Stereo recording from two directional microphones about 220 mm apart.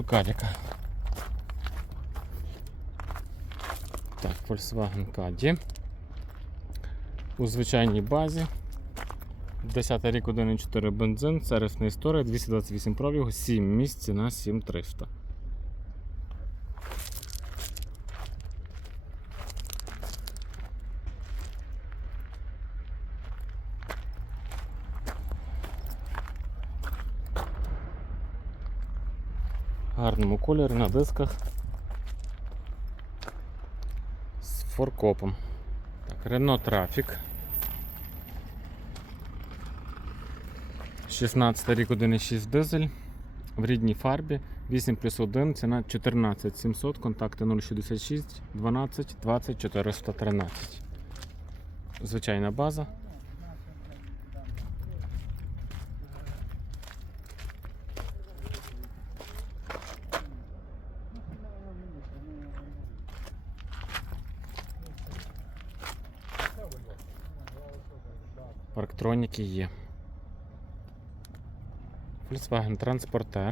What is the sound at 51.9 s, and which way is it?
Speech, 5° right (ahead or behind).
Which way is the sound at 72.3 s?
5° right (ahead or behind).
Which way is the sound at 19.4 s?
10° left (ahead or behind).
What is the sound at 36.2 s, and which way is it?
Speech, 5° right (ahead or behind).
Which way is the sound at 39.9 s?
40° left (ahead or behind).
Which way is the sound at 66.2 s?
Centre (ahead or behind).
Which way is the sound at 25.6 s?
Centre (ahead or behind).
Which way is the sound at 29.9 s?
10° right (ahead or behind).